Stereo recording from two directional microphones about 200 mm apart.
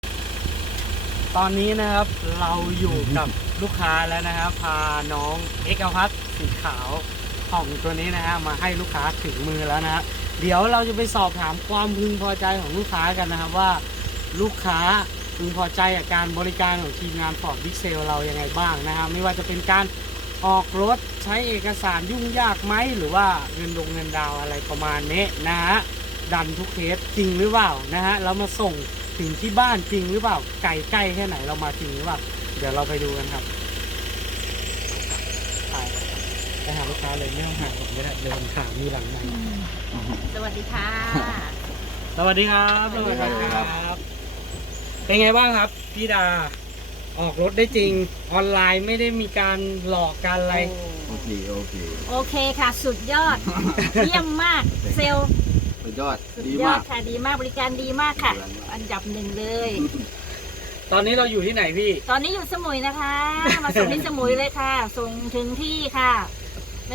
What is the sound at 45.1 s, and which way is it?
Speech, 40° right (ahead or behind).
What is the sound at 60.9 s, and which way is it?
Speech, 50° right (ahead or behind).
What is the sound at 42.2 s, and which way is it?
Speech, 30° right (ahead or behind).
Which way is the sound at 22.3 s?
15° right (ahead or behind).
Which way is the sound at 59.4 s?
Centre (ahead or behind).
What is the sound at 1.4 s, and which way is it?
Speech, 10° right (ahead or behind).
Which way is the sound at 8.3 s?
5° right (ahead or behind).